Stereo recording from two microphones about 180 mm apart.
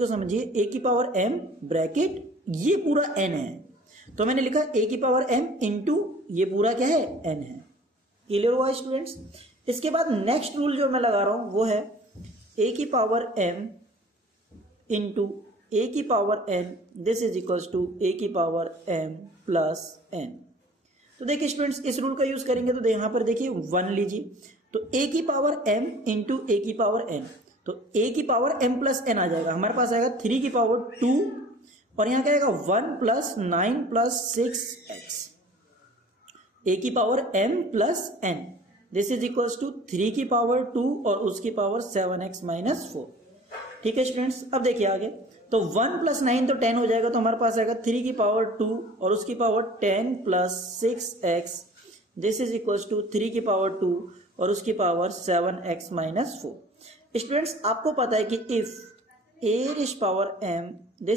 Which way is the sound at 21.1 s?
40° right (ahead or behind).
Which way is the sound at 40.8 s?
40° right (ahead or behind).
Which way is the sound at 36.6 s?
45° right (ahead or behind).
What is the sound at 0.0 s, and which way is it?
A woman's voice, 40° right (ahead or behind).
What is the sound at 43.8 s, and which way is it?
A woman's voice, 35° right (ahead or behind).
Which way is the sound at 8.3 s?
30° right (ahead or behind).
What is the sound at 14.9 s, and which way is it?
Speech, 40° right (ahead or behind).